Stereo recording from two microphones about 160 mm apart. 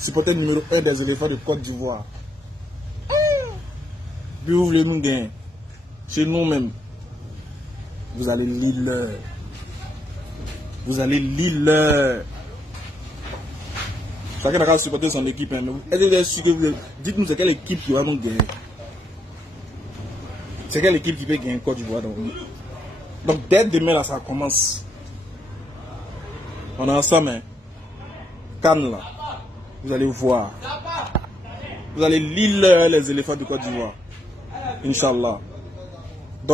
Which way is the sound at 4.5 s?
20° right (ahead or behind).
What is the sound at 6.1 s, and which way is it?
A man's voice, 20° right (ahead or behind).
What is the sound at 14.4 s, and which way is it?
A man's voice, 15° right (ahead or behind).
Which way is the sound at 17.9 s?
30° right (ahead or behind).